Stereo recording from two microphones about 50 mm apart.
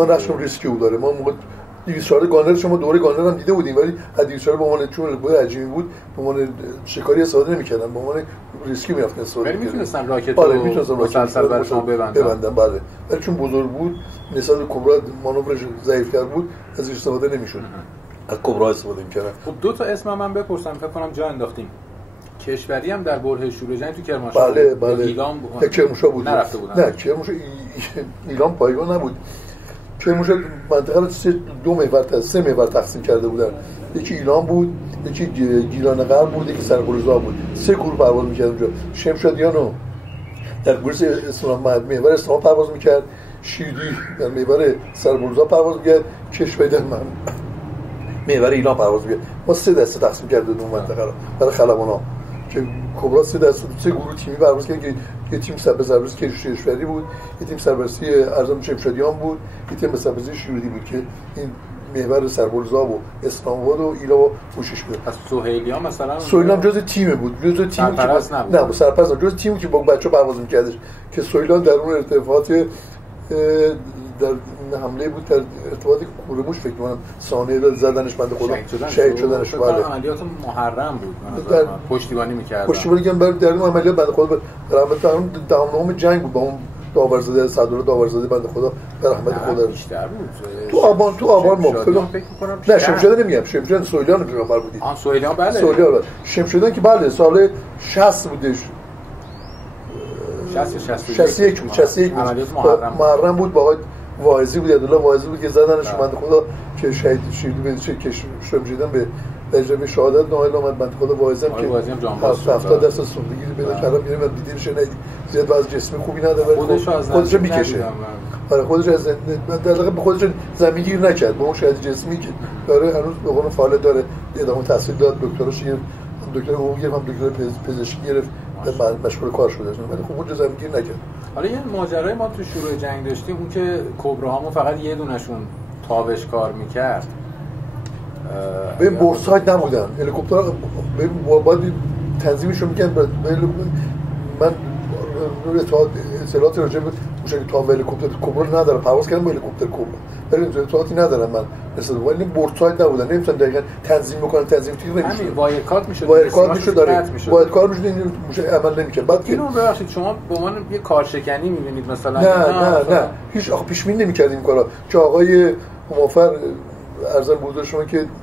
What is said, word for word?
من رفتم ریسکیو داره. ما موقع دویست سال گانر شما دوره گانر هم دیده بودیم، ولی از دویست سال به عنوان چون بود عجیبی بود به عنوان شکاری استفاده نمی‌کردن، به عنوان ریسکی می‌رفتن استفاده می‌کردن. می‌تونستن راکت رو آره می‌تونستن مسلسل برش ببندن. ببندن بله. ولی چون بزرگ بود نسبت به کبرا مانورش ضعیف‌تر بود، از استفاده نمی‌شد. از کبرا استفاده می‌کردن. خب دو تا اسم من بپرسم فکر کنم جا انداختیم. کشوری هم در بره شورجنگ تو کرمانشاه بله بله ایلام نه کرمانشاه بود نرفته بودن نه کرمانشاه ایلام پایگاه نبود. کرمانشاه منطقه رو سه دو محور تا سه محور تقسیم کرده بودن، یکی ایلام بود، یکی گیلان غرب بود، یکی سرقلزا بود. سه گروه پرواز می‌کرد اونجا. شمشادیانو در گروه اسلام محور اسلام پرواز می‌کرد، شیردی در محور سرقلزا پرواز می‌کرد، کشوری در محور ایلام پرواز می‌کرد. ما سه دسته تقسیم کرده بودیم منطقه رو برای خلبانا که کبرا سه دسته سه گروه تیمی پرواز کرد که یه تیم سرپرستی کشوری بود، یه تیم سرپرستی ارزم شمشادیان بود، یه تیم سرپرستی شیردی بود که این محور سربلزا و اسلام آباد و ایلا و پوشش بود. پس سهیلی ها مثلا سهیلی هم جز تیم بود، جز تیم سرپرست نبود. نه سرپرست جز تیمی که با بچه‌ها پرواز می‌کردش که سهیلان در اون ارتفاعات در حمله بود در ارتباط کورموش فکر کنم ثانیه زدنش بنده خدا شهید شدنش بله عملیات محرم بود در پشتیبانی می‌کرد پشتیبانی که در اون عملیات بنده خدا رحمت الله دهمم جنگ بود با اون داورزاده صدر داورزاده بنده خدا رحمت خدا بیشتر بود تو آبان تو آبان ما فکر کنم نه شمشادیان نمیگم شمشادیان سهیلیان پیغمبر بودی آن سهیلیان بله سهیلیان شمشادیان که بله سال شصت بودش شصت و یک بود شصت و یک بود محرم بود با واعظی بود عبدالله واعظی بود که زدنش بنده خدا که شهید شهید به کش شمشیدن به درجه شهادت نائل آمد بنده خدا واعظی هم که هفتاد دست سوختگی پیدا کردم میرم دیدینش ندید زیاد وضع جسمی خوبی نداره خودش خودش میکشه آره خودش از در واقع به خودش زمین گیر نکرد با اون شهید جسمی که داره هنوز به قول فعالیت داره ادامه تحصیل داد دکتراش گرفت دکتر حقوق گرفت هم دکتر پزشکی گرفت مشغول کار شده ولی خب اونجا زمین گیر نکرد. حالا یه ماجرای ما تو شروع جنگ داشتیم اون که کبراهامون فقط یه دونشون تابش کار میکرد به بورساید نبودن هلیکوپتر باید تنظیمشون میکنن من اطلاعاتی راجع به موشک تاو هلیکوپتر کبرا ندارم پرواز کردم با هلیکوپتر کبرا ولی اطلاعاتی ندارم من مثلا ولی بورساید نبودن نمیتونن دقیقاً تنظیم بکنن تنظیم تیر نمیشه همین وایر کات میشد وایر کات میشد داره وایر کات میشد این موشک عمل نمیکنه بعد اینو ببخشید شما به عنوان یه کارشکنی میبینید مثلا نه نه نه هیچ آخه پیش بینی نمیکردیم این کارا که آقای موفر ارزم بوده شما که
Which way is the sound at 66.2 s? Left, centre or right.
Right.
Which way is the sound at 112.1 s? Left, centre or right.
Right.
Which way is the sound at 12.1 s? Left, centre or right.
Right.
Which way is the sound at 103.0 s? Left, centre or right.
Right.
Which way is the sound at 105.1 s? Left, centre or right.
Right.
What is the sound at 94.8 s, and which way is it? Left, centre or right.
Speech, left.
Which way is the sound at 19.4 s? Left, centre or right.
Left.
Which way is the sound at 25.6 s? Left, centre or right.
Right.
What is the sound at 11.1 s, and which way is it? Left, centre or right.
Speech, left.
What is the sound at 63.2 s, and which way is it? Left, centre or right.
Speech, right.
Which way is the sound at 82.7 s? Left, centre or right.
Right.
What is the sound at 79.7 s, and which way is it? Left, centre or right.
A man's voice, left.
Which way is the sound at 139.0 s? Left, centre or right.
Right.